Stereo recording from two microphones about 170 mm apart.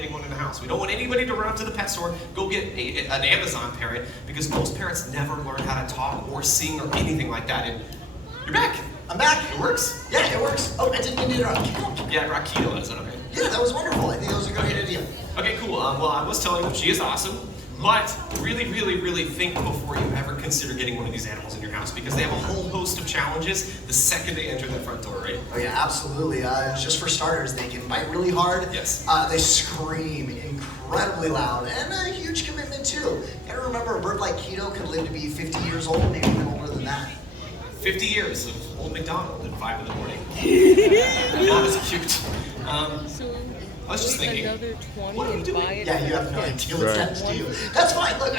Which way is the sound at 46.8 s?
20° left (ahead or behind).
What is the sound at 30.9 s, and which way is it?
A man's voice, centre (ahead or behind).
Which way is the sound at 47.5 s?
Centre (ahead or behind).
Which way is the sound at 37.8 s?
Centre (ahead or behind).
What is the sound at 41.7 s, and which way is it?
A man's voice, centre (ahead or behind).